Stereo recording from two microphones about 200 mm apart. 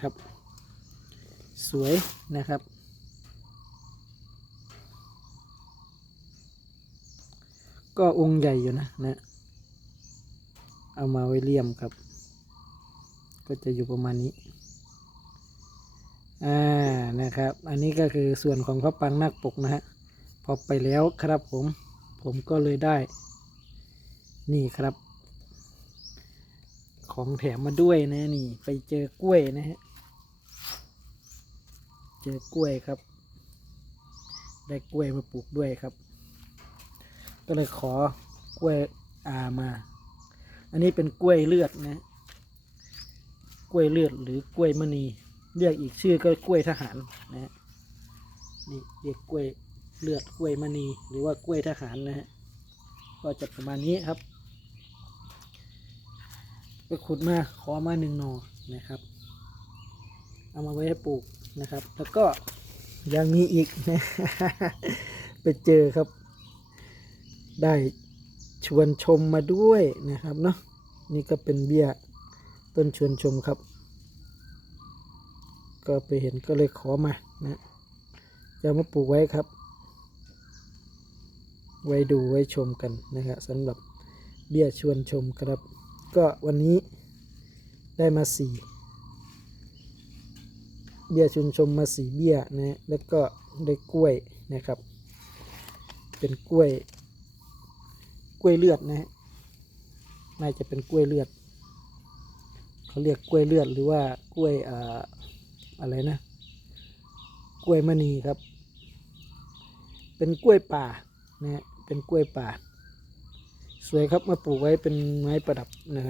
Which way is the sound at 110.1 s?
15° right (ahead or behind).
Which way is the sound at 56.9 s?
5° right (ahead or behind).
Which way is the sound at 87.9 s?
15° right (ahead or behind).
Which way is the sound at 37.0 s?
15° right (ahead or behind).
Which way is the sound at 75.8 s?
10° right (ahead or behind).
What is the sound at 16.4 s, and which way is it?
Speech, 10° right (ahead or behind).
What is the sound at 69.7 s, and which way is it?
Speech, 10° right (ahead or behind).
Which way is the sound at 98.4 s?
15° right (ahead or behind).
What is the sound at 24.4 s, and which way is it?
Speech, 10° right (ahead or behind).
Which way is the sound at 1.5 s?
10° right (ahead or behind).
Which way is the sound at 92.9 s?
10° right (ahead or behind).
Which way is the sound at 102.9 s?
10° right (ahead or behind).